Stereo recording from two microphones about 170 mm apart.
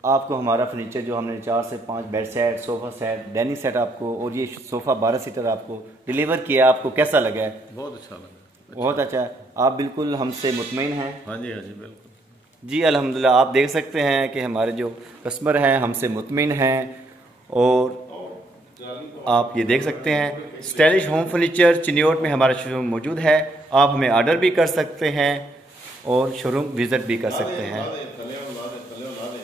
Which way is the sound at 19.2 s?
5° left (ahead or behind).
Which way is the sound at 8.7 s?
15° right (ahead or behind).